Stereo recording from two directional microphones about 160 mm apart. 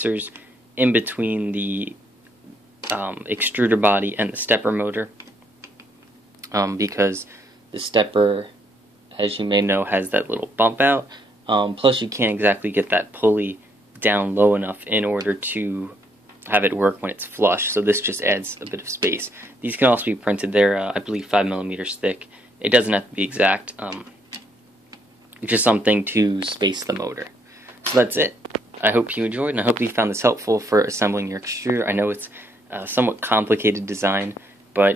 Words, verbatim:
in between the um, extruder body and the stepper motor, um, because the stepper, as you may know, has that little bump out, um, plus you can't exactly get that pulley down low enough in order to have it work when it's flush, so this just adds a bit of space. These can also be printed. They're uh, I believe five millimeters thick. It doesn't have to be exact, um, just something to space the motor. So that's it. I hope you enjoyed, and I hope you found this helpful for assembling your extruder. I know it's a somewhat complicated design, but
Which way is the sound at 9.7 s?
15° right (ahead or behind).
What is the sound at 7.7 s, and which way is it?
Speech, 30° right (ahead or behind).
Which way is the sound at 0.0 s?
10° right (ahead or behind).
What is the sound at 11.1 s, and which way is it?
Speech, 30° right (ahead or behind).